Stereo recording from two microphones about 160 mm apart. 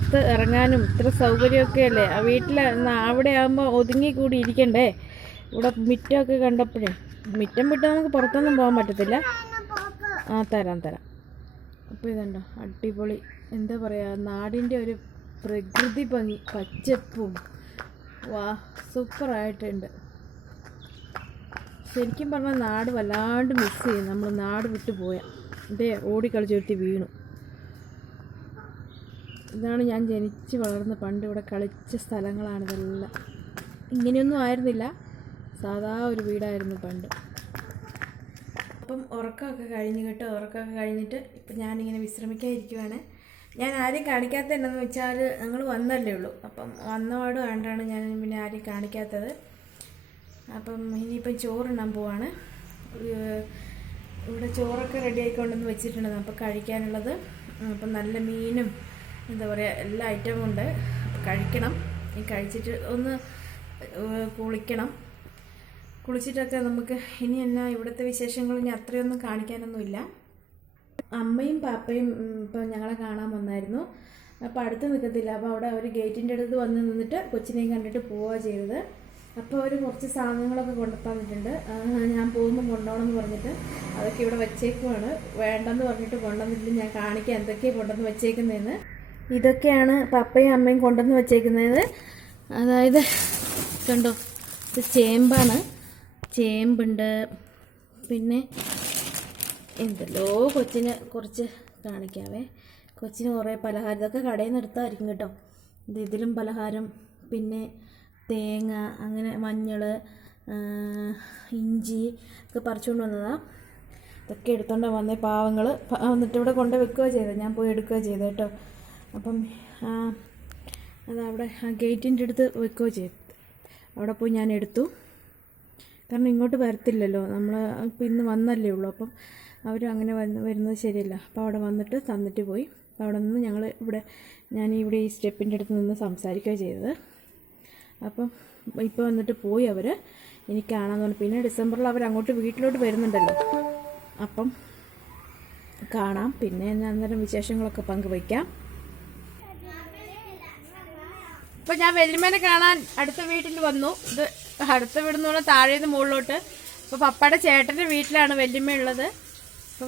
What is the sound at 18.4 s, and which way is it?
A woman's voice, 10° left (ahead or behind).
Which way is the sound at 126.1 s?
Centre (ahead or behind).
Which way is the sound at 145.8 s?
Centre (ahead or behind).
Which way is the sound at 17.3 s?
30° left (ahead or behind).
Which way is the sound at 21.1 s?
5° left (ahead or behind).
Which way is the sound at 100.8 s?
5° left (ahead or behind).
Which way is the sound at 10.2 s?
10° left (ahead or behind).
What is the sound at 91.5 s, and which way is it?
Speech, 15° left (ahead or behind).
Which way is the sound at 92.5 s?
Centre (ahead or behind).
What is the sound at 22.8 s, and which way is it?
A woman's voice, 5° left (ahead or behind).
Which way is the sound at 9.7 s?
15° left (ahead or behind).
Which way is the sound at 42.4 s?
10° left (ahead or behind).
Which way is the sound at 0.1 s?
10° left (ahead or behind).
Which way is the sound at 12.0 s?
5° left (ahead or behind).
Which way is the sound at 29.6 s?
5° left (ahead or behind).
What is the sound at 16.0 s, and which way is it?
A woman's voice, 5° left (ahead or behind).